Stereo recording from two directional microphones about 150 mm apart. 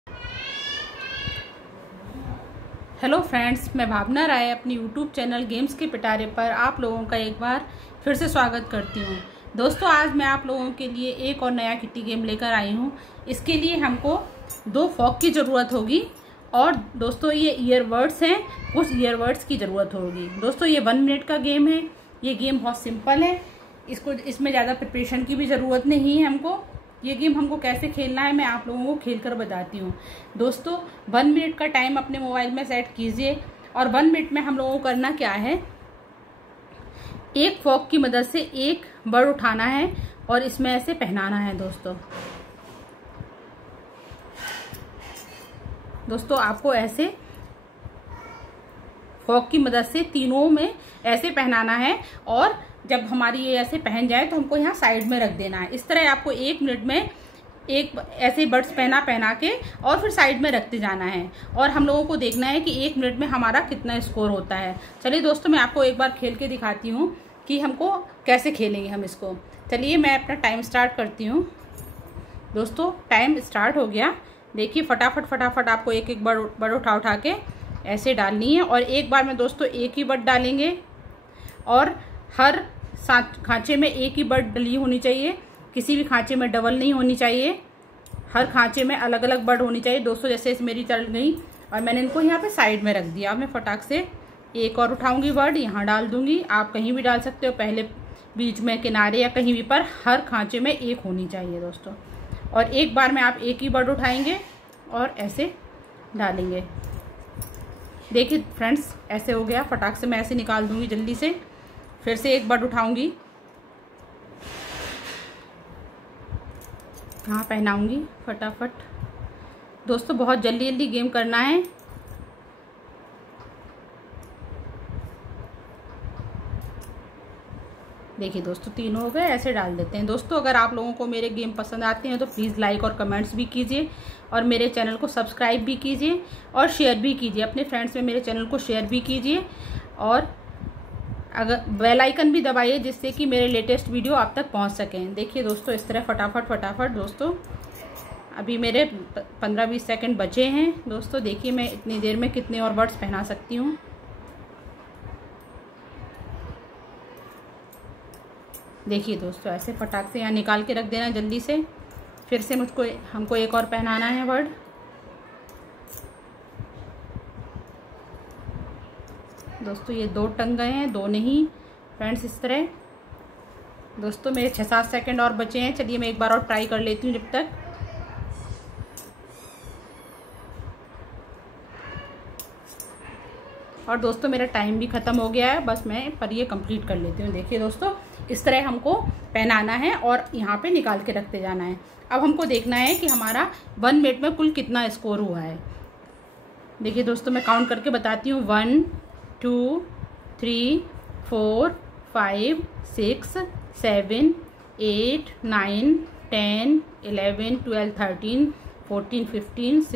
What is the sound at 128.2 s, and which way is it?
A woman's voice, 5° left (ahead or behind).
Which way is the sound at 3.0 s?
Centre (ahead or behind).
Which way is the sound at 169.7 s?
10° left (ahead or behind).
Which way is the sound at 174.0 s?
5° right (ahead or behind).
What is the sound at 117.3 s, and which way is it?
A woman's voice, 10° left (ahead or behind).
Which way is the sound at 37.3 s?
10° left (ahead or behind).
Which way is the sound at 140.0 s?
10° left (ahead or behind).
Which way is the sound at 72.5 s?
Centre (ahead or behind).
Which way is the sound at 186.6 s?
5° right (ahead or behind).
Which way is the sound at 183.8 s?
5° left (ahead or behind).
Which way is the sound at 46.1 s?
10° left (ahead or behind).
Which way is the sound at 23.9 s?
Centre (ahead or behind).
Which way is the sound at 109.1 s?
15° right (ahead or behind).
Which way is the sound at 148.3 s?
5° left (ahead or behind).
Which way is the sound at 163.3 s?
5° left (ahead or behind).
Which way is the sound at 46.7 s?
10° left (ahead or behind).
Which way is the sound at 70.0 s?
Centre (ahead or behind).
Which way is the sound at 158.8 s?
Centre (ahead or behind).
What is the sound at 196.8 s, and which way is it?
A woman's voice, 5° left (ahead or behind).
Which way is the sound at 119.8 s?
10° left (ahead or behind).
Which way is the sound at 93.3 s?
Centre (ahead or behind).